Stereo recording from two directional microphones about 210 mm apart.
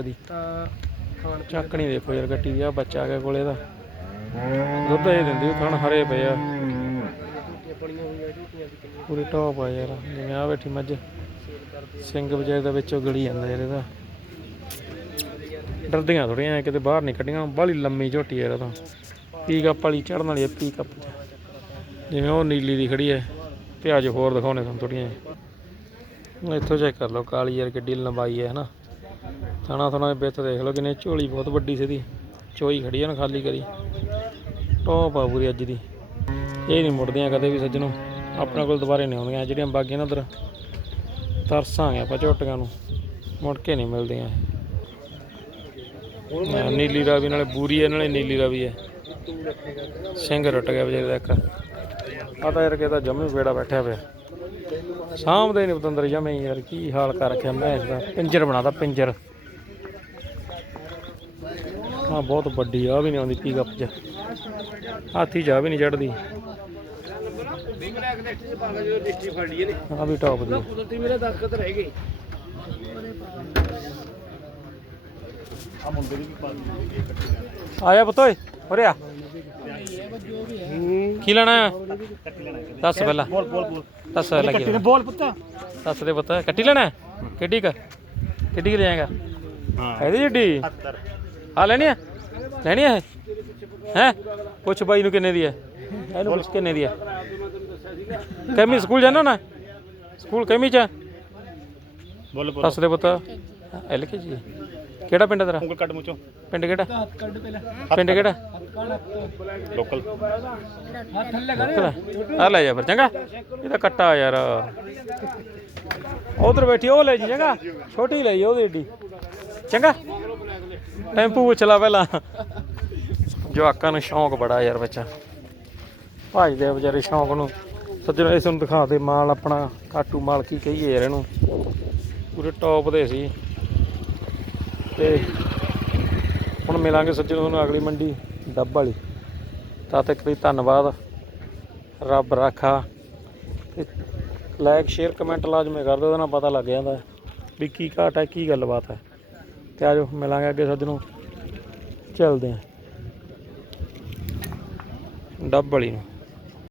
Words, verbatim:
ਚੱਕ ਨਹੀਂ ਦੇਖੋ ਯਾਰ ਕੱਟੀ ਦੀ ਆ ਬੱਚਾ ਆ ਗਿਆ ਕੋਲੇ ਦਾ ਦੁੱਧ ਇਹ ਦਿੰਦੀ ਥਣ ਹਰੇ ਪਏ ਆ ਪੂਰੀ ਟੌਪ ਆ ਯਾਰ ਜਿਵੇਂ ਆ ਬੈਠੀ ਮੱਝ ਸਿੰਘ ਵਿਚਾਰੇ ਦਾ ਵਿੱਚੋਂ ਗਲੀ ਜਾਂਦਾ ਯਾਰ ਇਹਦਾ ਡਰਦੀਆਂ ਥੋੜ੍ਹੀਆਂ ਐ ਕਿਤੇ ਬਾਹਰ ਨਹੀਂ ਕੱਢੀਆਂ ਬਾਹਲੀ ਲੰਮੀ ਝੋਟੀ ਯਾਰ ਤਾਂ ਪੀਕਅਪ ਵਾਲੀ ਚੜ੍ਹਨ ਵਾਲੀ ਹੈ ਪੀਕਅਪ ਜਿਵੇਂ ਉਹ ਨੀਲੀ ਦੀ ਖੜੀ ਹੈ ਤੇ ਅੱਜ ਹੋਰ ਦਿਖਾਉਣੇ ਤੁਹਾਨੂੰ ਥੋੜ੍ਹੀਆਂ ਇੱਥੋਂ ਚੈੱਕ ਕਰ ਲਓ ਕਾਲੀ ਯਾਰ ਕਿੱਡੀ ਲੰਬਾਈ ਹੈ ਹੈ ਨਾ ਥਾਣਾ ਥਾਣਾ ਵਿੱਚ ਦੇਖ ਲਓ ਕਿੰਨੇ ਝੋਲੀ ਬਹੁਤ ਵੱਡੀ ਸੀ ਦੀ ਚੋਈ ਖੜੀ ਹੈ ਨਾ ਖਾਲੀ ਕਰੀ ਟੌਪ ਆ ਪੂਰੀ ਅੱਜ ਦੀ ਇਹ ਨਹੀਂ ਮੁੜਦੀਆਂ ਕਦੇ ਵੀ ਸੱਜਣੋਂ ਆਪਣੇ ਕੋਲ ਦੁਬਾਰੇ ਨਹੀਂ ਆਉਂਦੀਆਂ ਜਿਹੜੀਆਂ ਬਾਗੀਆਂ ਨਾ ਉੱਧਰ ਤਰਸਾਂਗੇ ਆਪਾਂ ਝੋਟੀਆਂ ਨੂੰ ਮੁੜ ਕੇ ਨਹੀਂ ਮਿਲਦੀਆਂ ਇਹ ਨੀਲੀ ਰਾਵੀ ਨਾਲੇ ਬੂਰੀ ਹੈ ਨਾਲੇ ਨੀਲੀ ਰਾਵੀ ਹੈ ਸਿੰਘ ਰੁੱਟ ਗਿਆ ਵਿਚਾਰੇ ਦਾ ਇੱਕ ਆ ਤਾਂ ਯਾਰ ਕਿ ਇਹਦਾ ਜੰਮੇ ਵੇੜਾ ਬੈਠਿਆ ਪਿਆ ਸਾਂਭਦੇ ਨਹੀਂ ਪਤੰਦਰ ਜਮੇ ਯਾਰ ਕੀ ਹਾਲ ਕਰ ਰੱਖਿਆ ਮੈਂ ਇਸਦਾ ਪਿੰਜਰ ਬਣਾਤਾ ਪਿੰਜਰ ਹਾਂ ਬਹੁਤ ਵੱਡੀ ਆ ਵੀ ਨਹੀਂ ਆਉਂਦੀ ਪੀਕਅਪ 'ਚ ਹਾਥੀ ਜਾ ਵੀ ਨਹੀਂ ਚੜ੍ਹਦੀ ਆ ਵੀ ਟੌਪ ਦੀ ਆਇਆ ਪੁੱਤ ਓਏ ਉਰੇ ਆ ਕੀ ਲੈਣਾ ਦੱਸ ਪਹਿਲਾਂ ਦੱਸ ਦੱਸ ਦੇ ਪੁੱਤ ਕੱਟੀ ਲੈਣਾ ਕਿੱਡੀ ਕ ਕਿੱਡੀ ਕ ਲਿਆਏਗਾ ਇਹਦੀ ਜਿੱਡੀ ਆ ਲੈਣੀ ਆ ਲੈਣੀ ਆ ਹੈ ਪੁੱਛ ਬਾਈ ਨੂੰ ਕਿੰਨੇ ਦੀ ਹੈ ਇਹਨੂੰ ਪੁੱਛ ਕਿੰਨੇ ਦੀ ਹੈ ਕੈਮੀ ਸਕੂਲ ਜਾਣਾ ਨਾ ਸਕੂਲ ਕੈਮੀ ਚ ਦੱਸ ਦੇ ਪੁੱਤ ਐਲ ਕੇ ਜੀ ਕਿਹੜਾ ਪਿੰਡ ਤੇਰਾ ਪਿੰਡ ਕਿਹੜਾ ਪਿੰਡ ਕਿਹੜਾ ਲੋਕਲ ਆ ਲੈ ਜਾ ਫਿਰ ਚੰਗਾ ਇਹਦਾ ਕੱਟਾ ਯਾਰ ਉਧਰ ਬੈਠੀ ਉਹ ਲੈ ਜੀ ਚੰਗਾ ਛੋਟੀ ਲਈ ਉਹਦੀ ਏਡੀ ਚੰਗਾ ਟੈਂਪੂ ਪੁੱਛ ਲਾ ਪਹਿਲਾਂ ਜਵਾਕਾਂ ਨੂੰ ਸ਼ੌਂਕ ਬੜਾ ਯਾਰ ਬੱਚਾ ਭੱਜਦੇ ਆ ਵਿਚਾਰੇ ਸ਼ੌਂਕ ਨੂੰ ਸੱਜਣ ਇਸ ਨੂੰ ਦਿਖਾ ਦੇ ਮਾਲ ਆਪਣਾ ਕਾਟੂ ਮਾਲ ਕੀ ਕਹੀਏ ਯਾਰ ਇਹਨੂੰ ਪੂਰੇ ਟੌਪ ਦੇ ਸੀ ਤੇ ਹੁਣ ਮਿਲਾਂਗੇ ਸੱਜਣ ਤੁਹਾਨੂੰ ਅਗਲੀ ਮੰਡੀ ਡੱਬ ਵਾਲੀ ਤਦ ਤੱਕ ਲਈ ਧੰਨਵਾਦ ਰੱਬ ਰਾਖਾ ਤੇ ਲਾਇਕ ਸ਼ੇਅਰ ਕਮੈਂਟ ਲਾਜ਼ਮੀ ਕਰ ਦਿਓ ਉਹਦੇ ਨਾਲ ਪਤਾ ਲੱਗ ਜਾਂਦਾ ਵੀ ਕੀ ਘਾਟ ਹੈ ਕੀ ਗੱਲਬਾਤ ਹੈ ਤੇ ਆਜੋ ਮਿਲਾਂਗੇ ਅੱਗੇ ਸੱਜਣੋਂ ਚੱਲਦੇ ਹਾਂ ਡੱਬ ਵਾਲੀ ਨੂੰ।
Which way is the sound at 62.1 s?
Centre (ahead or behind).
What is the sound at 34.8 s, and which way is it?
Speech, 5° left (ahead or behind).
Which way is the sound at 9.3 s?
Centre (ahead or behind).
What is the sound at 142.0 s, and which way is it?
Speech, centre (ahead or behind).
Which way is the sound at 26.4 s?
5° left (ahead or behind).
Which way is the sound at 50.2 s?
Centre (ahead or behind).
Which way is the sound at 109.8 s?
30° right (ahead or behind).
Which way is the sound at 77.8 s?
20° left (ahead or behind).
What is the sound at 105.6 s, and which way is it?
A man's voice, 30° right (ahead or behind).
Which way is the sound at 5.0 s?
5° left (ahead or behind).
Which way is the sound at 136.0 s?
50° right (ahead or behind).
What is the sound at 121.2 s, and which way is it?
Speech, centre (ahead or behind).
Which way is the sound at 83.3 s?
15° right (ahead or behind).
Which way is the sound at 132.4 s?
Centre (ahead or behind).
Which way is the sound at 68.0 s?
45° right (ahead or behind).